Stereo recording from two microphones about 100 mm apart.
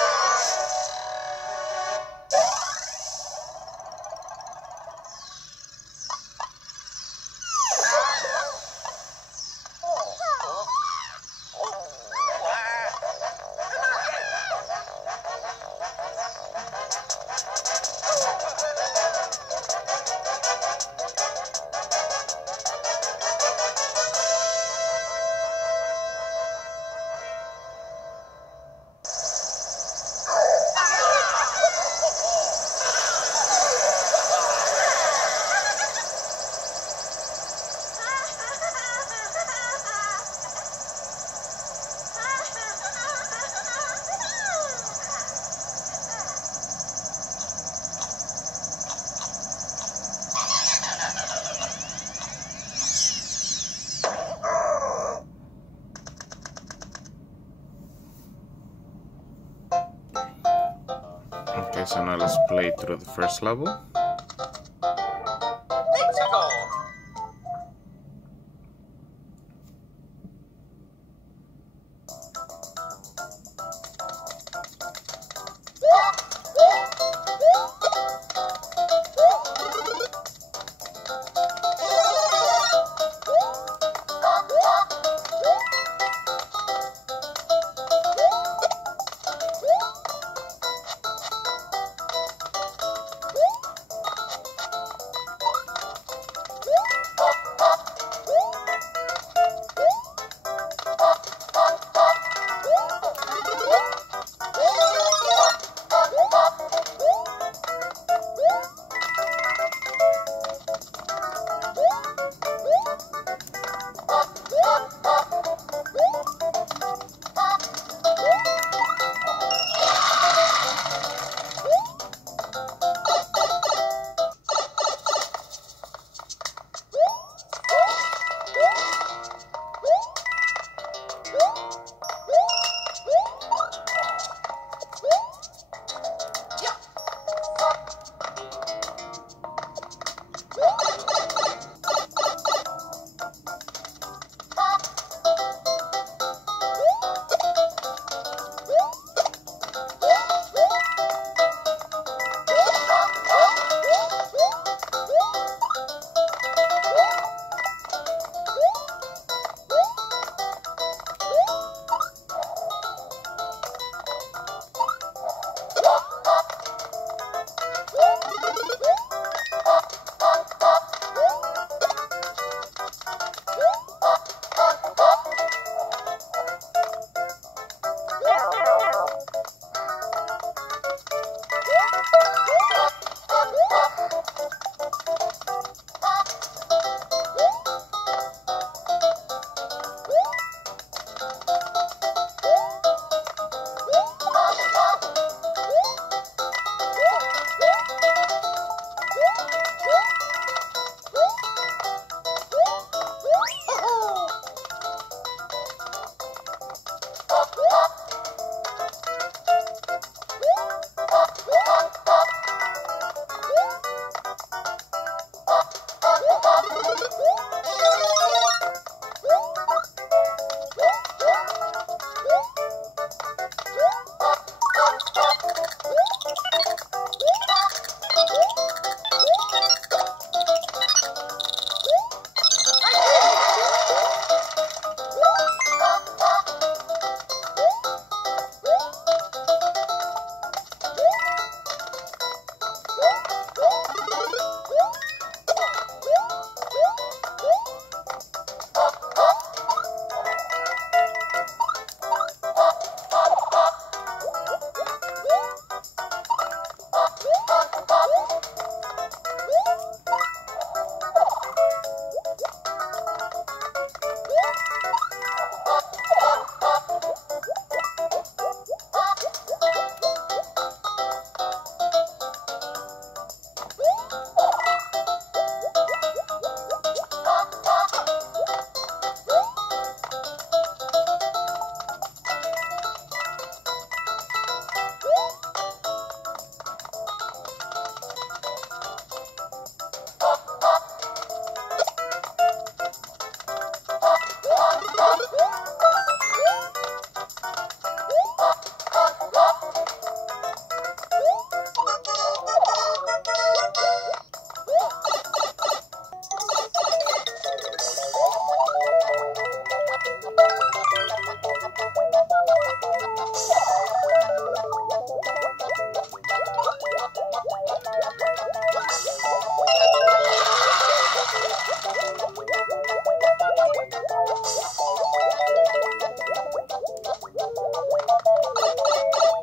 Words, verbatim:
Okay, so now let's play through the first level. Let's go.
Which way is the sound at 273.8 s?
5° right (ahead or behind).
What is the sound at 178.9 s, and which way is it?
Music, centre (ahead or behind).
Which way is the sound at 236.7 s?
5° right (ahead or behind).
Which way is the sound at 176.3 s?
Centre (ahead or behind).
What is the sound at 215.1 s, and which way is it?
Music, 5° right (ahead or behind).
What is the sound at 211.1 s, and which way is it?
Music, 5° right (ahead or behind).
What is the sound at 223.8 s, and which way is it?
Music, centre (ahead or behind).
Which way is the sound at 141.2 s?
5° right (ahead or behind).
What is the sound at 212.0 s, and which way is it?
Music, centre (ahead or behind).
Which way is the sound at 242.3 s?
45° left (ahead or behind).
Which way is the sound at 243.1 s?
5° right (ahead or behind).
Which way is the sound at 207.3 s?
5° right (ahead or behind).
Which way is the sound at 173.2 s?
50° left (ahead or behind).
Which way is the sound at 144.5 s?
Centre (ahead or behind).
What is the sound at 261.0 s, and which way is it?
Ringtone, 5° right (ahead or behind).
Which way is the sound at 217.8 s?
45° left (ahead or behind).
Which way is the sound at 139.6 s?
5° right (ahead or behind).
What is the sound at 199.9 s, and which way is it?
Music, centre (ahead or behind).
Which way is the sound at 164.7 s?
5° right (ahead or behind).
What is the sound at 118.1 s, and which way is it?
Music, centre (ahead or behind).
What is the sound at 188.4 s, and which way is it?
Music, 5° right (ahead or behind).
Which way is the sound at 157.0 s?
Centre (ahead or behind).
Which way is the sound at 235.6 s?
Centre (ahead or behind).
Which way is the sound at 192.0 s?
5° right (ahead or behind).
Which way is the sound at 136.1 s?
Centre (ahead or behind).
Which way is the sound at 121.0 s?
Centre (ahead or behind).